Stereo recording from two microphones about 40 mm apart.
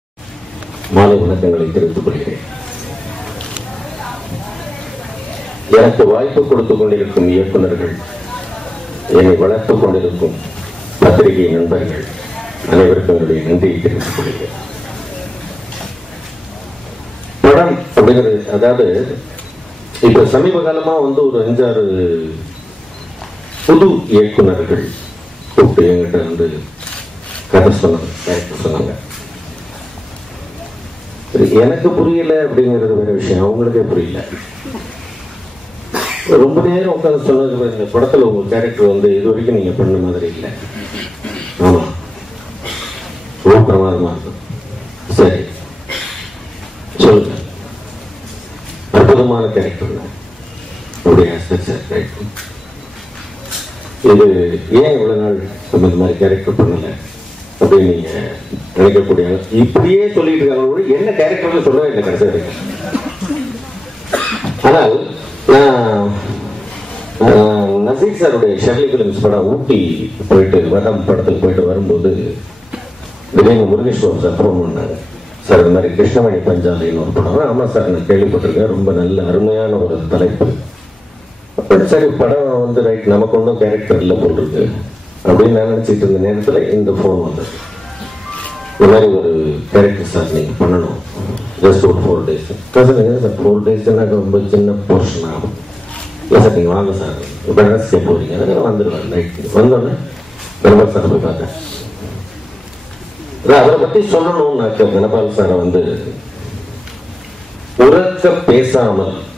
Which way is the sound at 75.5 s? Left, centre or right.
Centre.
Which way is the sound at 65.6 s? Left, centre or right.
Centre.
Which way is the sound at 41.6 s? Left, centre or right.
Centre.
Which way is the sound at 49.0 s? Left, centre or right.
Centre.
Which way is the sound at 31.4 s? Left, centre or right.
Centre.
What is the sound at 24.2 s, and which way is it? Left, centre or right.
A man's voice, centre.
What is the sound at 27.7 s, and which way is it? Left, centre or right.
Speech, centre.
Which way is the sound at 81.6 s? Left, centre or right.
Centre.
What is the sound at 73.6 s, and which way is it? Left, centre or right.
A man's voice, centre.